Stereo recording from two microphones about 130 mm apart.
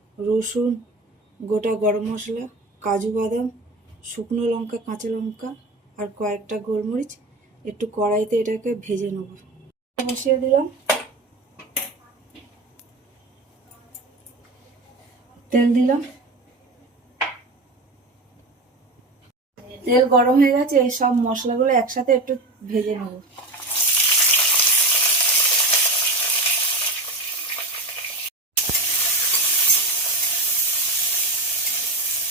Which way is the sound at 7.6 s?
90° right.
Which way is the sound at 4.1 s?
75° right (ahead or behind).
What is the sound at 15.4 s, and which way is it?
Speech, 90° right.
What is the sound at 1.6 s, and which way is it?
Speech, 80° right.